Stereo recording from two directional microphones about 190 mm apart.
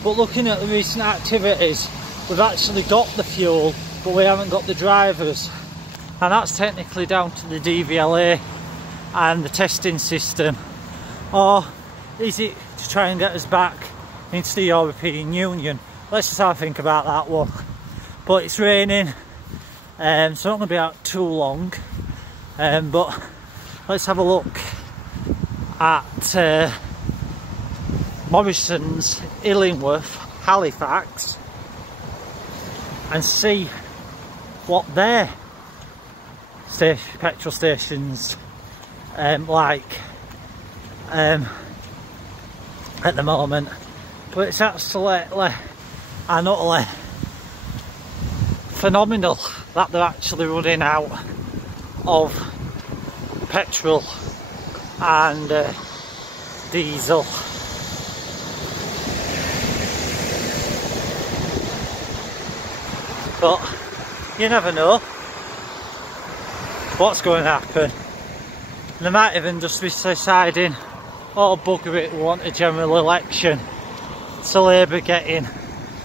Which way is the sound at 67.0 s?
10° right (ahead or behind).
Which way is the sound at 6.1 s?
5° right (ahead or behind).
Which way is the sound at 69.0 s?
10° right (ahead or behind).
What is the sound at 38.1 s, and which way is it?
Speech, 15° right (ahead or behind).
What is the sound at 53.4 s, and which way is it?
Speech, 5° right (ahead or behind).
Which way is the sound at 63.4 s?
10° right (ahead or behind).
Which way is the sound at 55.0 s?
10° right (ahead or behind).